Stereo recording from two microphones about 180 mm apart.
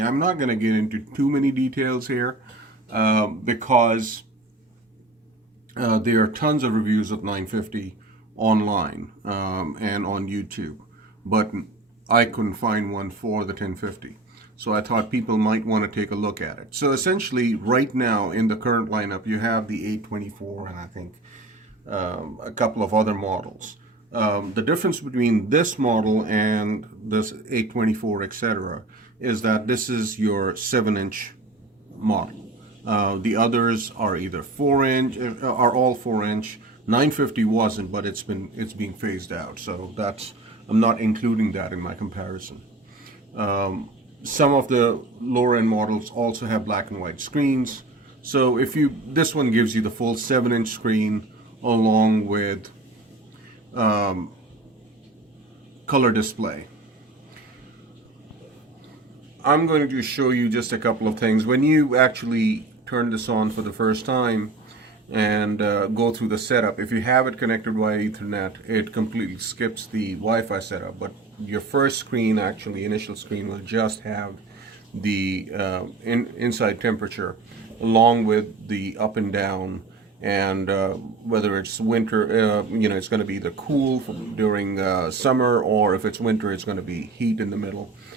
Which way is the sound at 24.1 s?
55° right (ahead or behind).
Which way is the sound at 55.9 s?
50° right (ahead or behind).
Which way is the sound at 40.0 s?
35° right (ahead or behind).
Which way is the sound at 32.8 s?
50° right (ahead or behind).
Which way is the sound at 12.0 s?
55° right (ahead or behind).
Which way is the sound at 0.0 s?
50° right (ahead or behind).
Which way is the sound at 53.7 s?
55° right (ahead or behind).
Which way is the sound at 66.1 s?
65° right (ahead or behind).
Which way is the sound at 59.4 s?
60° right (ahead or behind).